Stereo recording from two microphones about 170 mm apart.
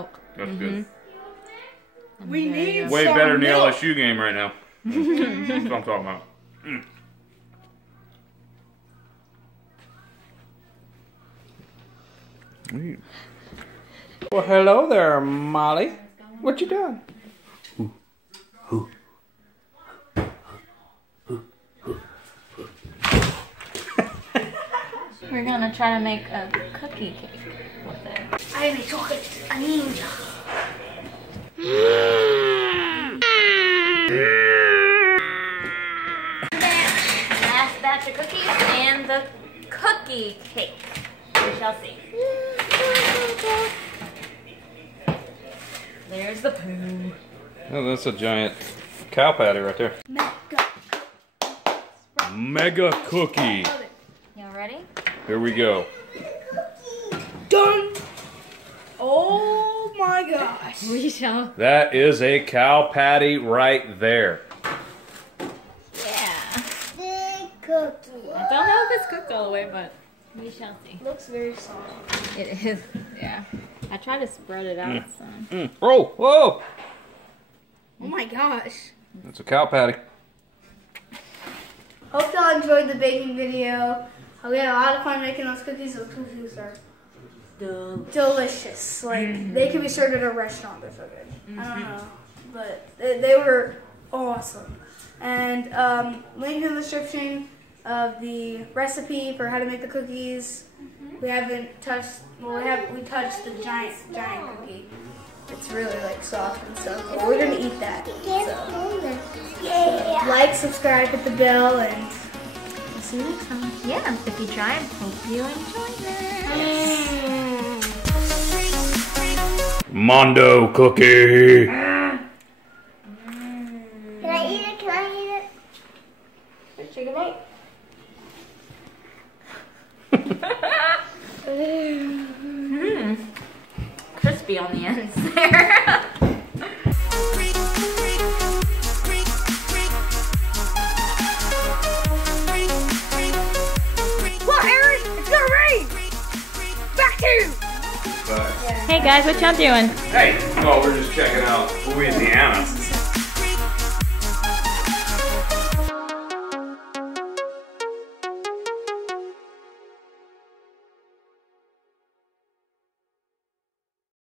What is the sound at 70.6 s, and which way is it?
A woman's voice, 35° left (ahead or behind).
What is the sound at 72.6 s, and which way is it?
Speech, 65° left (ahead or behind).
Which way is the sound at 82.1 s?
10° right (ahead or behind).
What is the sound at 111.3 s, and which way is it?
Speech, 20° right (ahead or behind).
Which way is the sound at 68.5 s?
45° left (ahead or behind).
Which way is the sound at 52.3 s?
5° left (ahead or behind).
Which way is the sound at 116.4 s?
20° left (ahead or behind).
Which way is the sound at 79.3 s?
10° right (ahead or behind).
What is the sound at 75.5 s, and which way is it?
A woman's voice, 5° right (ahead or behind).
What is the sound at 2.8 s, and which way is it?
Speech, centre (ahead or behind).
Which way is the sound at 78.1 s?
80° right.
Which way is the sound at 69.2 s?
70° left (ahead or behind).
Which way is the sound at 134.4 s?
10° left (ahead or behind).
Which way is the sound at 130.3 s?
10° left (ahead or behind).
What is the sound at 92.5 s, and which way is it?
A woman's voice, 15° right (ahead or behind).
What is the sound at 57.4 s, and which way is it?
Music, 60° right (ahead or behind).